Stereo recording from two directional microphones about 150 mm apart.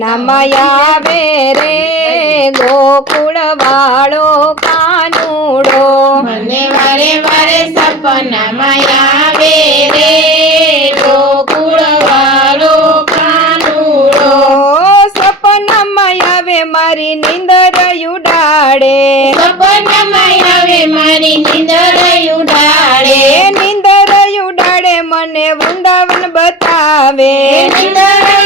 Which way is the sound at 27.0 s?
45° left (ahead or behind).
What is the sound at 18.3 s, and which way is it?
Female singing, 45° left (ahead or behind).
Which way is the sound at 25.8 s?
40° left (ahead or behind).